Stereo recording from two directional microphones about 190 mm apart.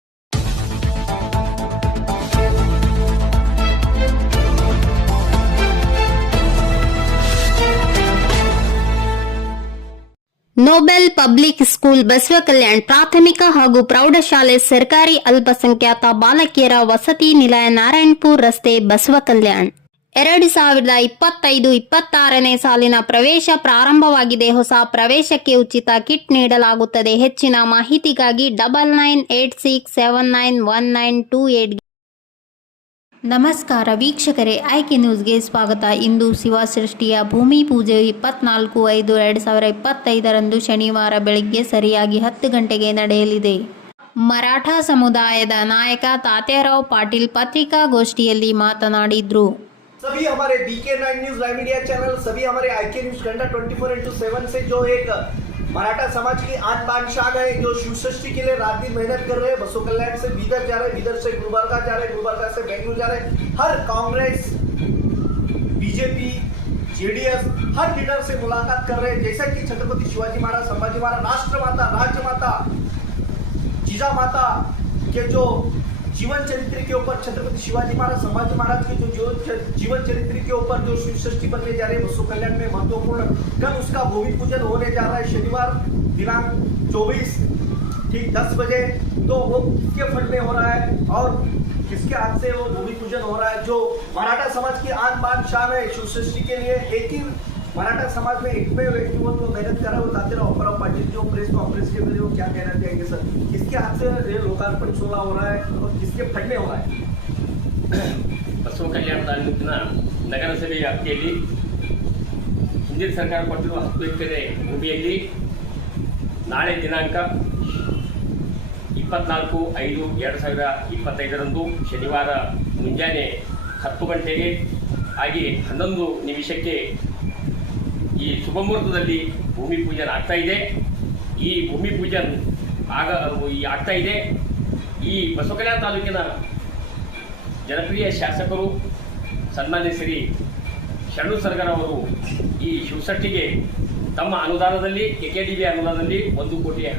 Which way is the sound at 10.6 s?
45° left (ahead or behind).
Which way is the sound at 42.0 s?
45° left (ahead or behind).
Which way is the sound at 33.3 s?
45° left (ahead or behind).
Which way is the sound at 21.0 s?
50° left (ahead or behind).